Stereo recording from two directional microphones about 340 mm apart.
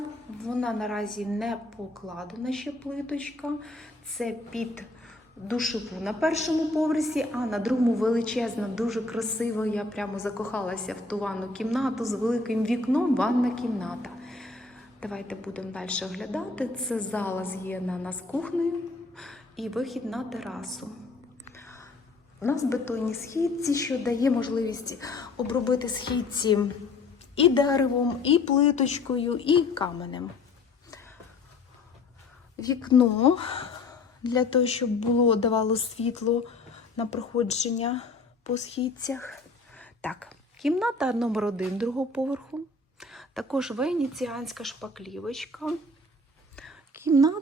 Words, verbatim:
Вона наразі не покладена ще плиточка. Це під душову на першому поверсі, а на другому величезна, дуже красиво. Я прямо закохалася в ту ванну кімнату з великим вікном, ванна кімната. Давайте будемо далі оглядати. Це зала з'єднана з кухнею і вихід на терасу. У нас бетонні східці, що дає можливість обробити східці і деревом, і плиточкою, і каменем. Вікно для того, щоб було, давало світло на проходження по східцях. Так, кімната номер один другого поверху. Також венеціанська шпаклівочка. Кімната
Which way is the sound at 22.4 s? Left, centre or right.
Centre.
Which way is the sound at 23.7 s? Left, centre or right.
Centre.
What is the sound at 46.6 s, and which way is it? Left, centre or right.
Whispering, centre.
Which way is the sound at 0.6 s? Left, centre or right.
Centre.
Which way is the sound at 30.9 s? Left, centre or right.
Centre.